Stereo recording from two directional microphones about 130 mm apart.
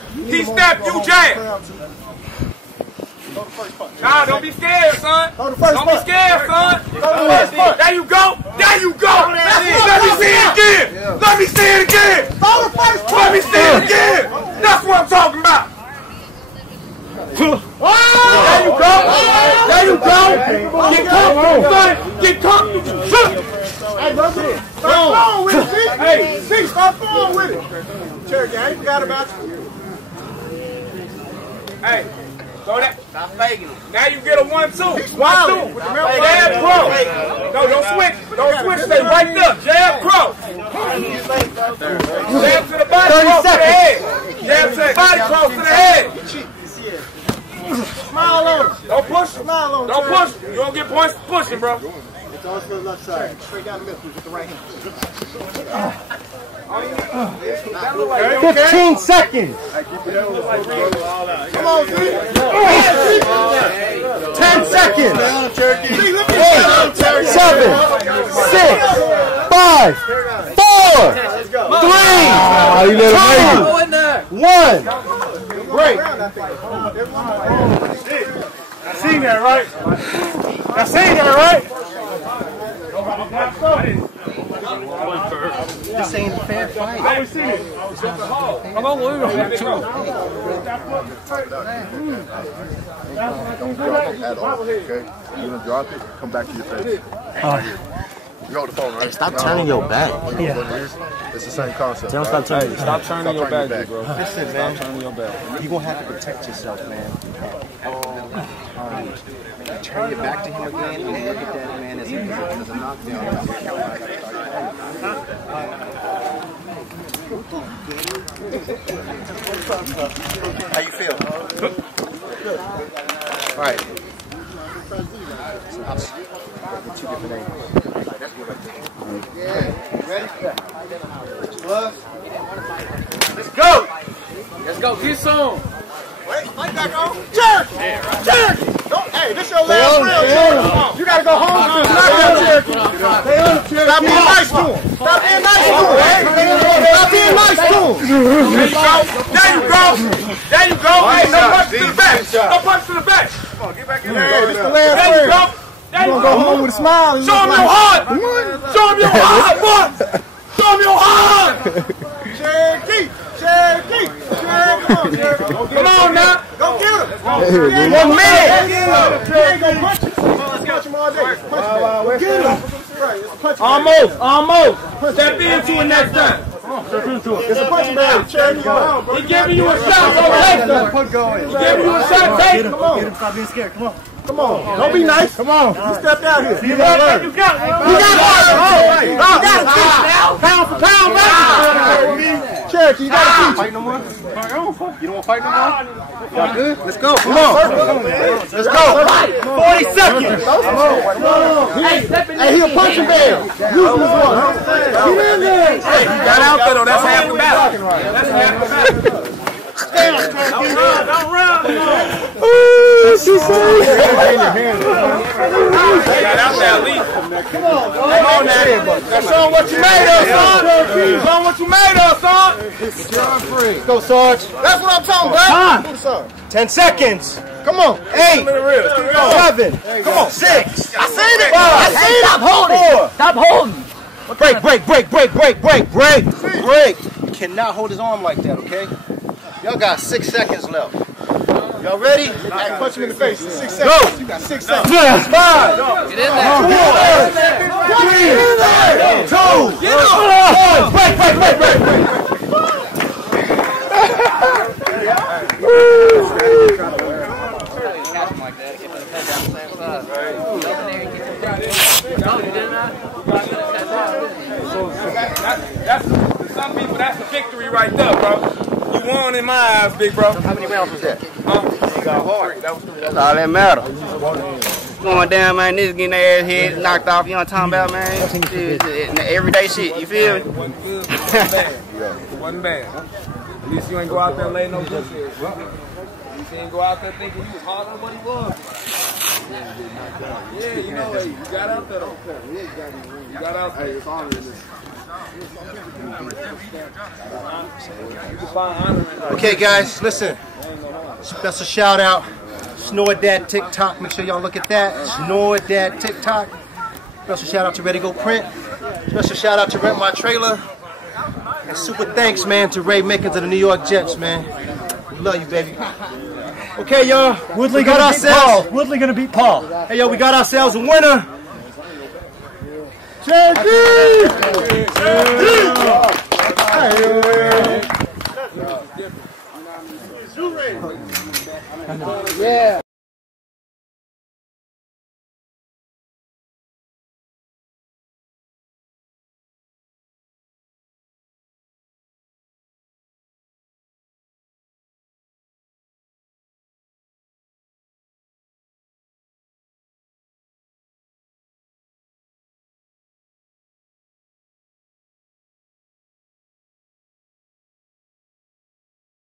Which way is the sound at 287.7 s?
30° left (ahead or behind).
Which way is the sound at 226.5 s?
20° right (ahead or behind).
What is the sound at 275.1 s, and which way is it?
Speech, 5° right (ahead or behind).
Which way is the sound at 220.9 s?
10° right (ahead or behind).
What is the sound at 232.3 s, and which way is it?
A man's voice, 25° left (ahead or behind).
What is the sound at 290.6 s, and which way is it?
A man's voice, 35° left (ahead or behind).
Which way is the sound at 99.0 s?
30° left (ahead or behind).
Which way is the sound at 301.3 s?
Centre (ahead or behind).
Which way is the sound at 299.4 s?
Centre (ahead or behind).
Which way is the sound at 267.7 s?
15° right (ahead or behind).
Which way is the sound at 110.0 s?
30° right (ahead or behind).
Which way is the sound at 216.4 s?
Centre (ahead or behind).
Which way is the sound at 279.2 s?
Centre (ahead or behind).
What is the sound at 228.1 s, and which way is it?
A man's voice, 20° right (ahead or behind).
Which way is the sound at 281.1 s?
20° right (ahead or behind).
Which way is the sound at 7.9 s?
15° right (ahead or behind).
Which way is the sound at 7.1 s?
15° left (ahead or behind).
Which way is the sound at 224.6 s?
15° right (ahead or behind).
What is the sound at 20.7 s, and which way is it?
Speech, 35° left (ahead or behind).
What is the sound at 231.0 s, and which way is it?
Speech, centre (ahead or behind).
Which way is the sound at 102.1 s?
25° left (ahead or behind).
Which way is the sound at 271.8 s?
30° right (ahead or behind).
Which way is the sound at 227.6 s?
5° right (ahead or behind).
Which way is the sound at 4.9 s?
Centre (ahead or behind).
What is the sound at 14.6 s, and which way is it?
Speech, 15° left (ahead or behind).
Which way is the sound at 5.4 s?
20° left (ahead or behind).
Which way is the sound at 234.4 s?
5° right (ahead or behind).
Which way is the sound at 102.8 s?
5° right (ahead or behind).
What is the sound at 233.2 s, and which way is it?
Speech, 15° left (ahead or behind).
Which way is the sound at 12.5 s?
25° left (ahead or behind).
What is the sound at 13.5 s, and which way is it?
A man's voice, centre (ahead or behind).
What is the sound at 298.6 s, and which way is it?
A man's voice, 35° left (ahead or behind).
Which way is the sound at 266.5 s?
Centre (ahead or behind).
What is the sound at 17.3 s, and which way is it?
Speech, 10° right (ahead or behind).